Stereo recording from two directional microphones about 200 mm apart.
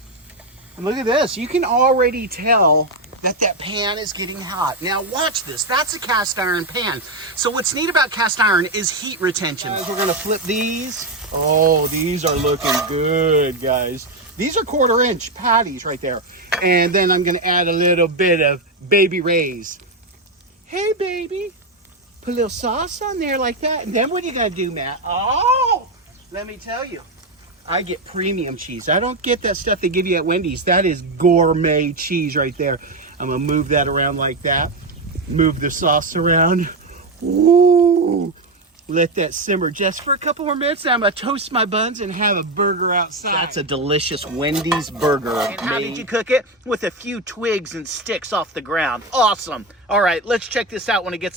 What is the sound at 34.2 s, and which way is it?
Speech, 40° right (ahead or behind).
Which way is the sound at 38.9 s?
40° right (ahead or behind).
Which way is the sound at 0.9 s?
25° right (ahead or behind).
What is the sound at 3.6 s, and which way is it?
Speech, 25° right (ahead or behind).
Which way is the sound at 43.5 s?
30° right (ahead or behind).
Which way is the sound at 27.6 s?
30° right (ahead or behind).